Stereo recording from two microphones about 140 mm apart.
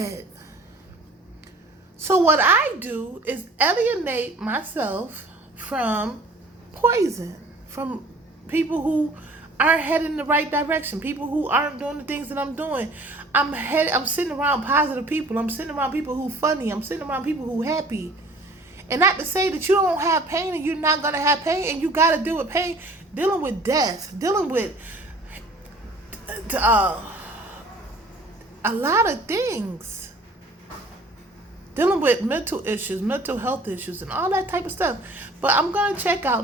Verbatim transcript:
So what I do is alienate myself from poison, from people who aren't heading in the right direction, people who aren't doing the things that I'm doing. I'm head, I'm sitting around positive people. I'm sitting around people who funny. I'm sitting around people who happy. And not to say that you don't have pain and you're not going to have pain and you got to deal with pain, dealing with death, dealing with uh, a lot of things, dealing with mental issues, mental health issues and all that type of stuff. But I'm going to check out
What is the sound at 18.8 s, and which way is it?
A woman's voice, 20° right (ahead or behind).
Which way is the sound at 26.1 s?
10° right (ahead or behind).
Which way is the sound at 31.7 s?
15° right (ahead or behind).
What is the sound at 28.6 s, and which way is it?
A woman's voice, 20° right (ahead or behind).